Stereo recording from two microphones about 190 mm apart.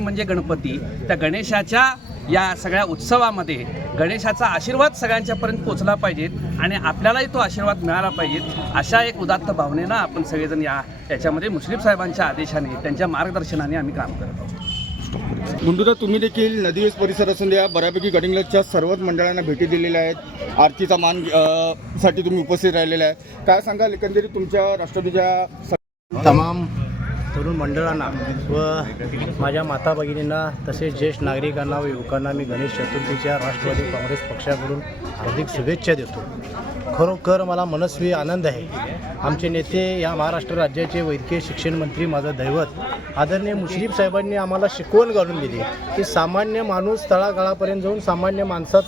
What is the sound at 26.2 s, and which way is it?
A man's voice, centre (ahead or behind).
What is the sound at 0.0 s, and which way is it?
A man's voice, centre (ahead or behind).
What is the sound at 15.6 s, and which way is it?
Speech, 30° right (ahead or behind).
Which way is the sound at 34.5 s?
10° left (ahead or behind).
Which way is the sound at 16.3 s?
45° right (ahead or behind).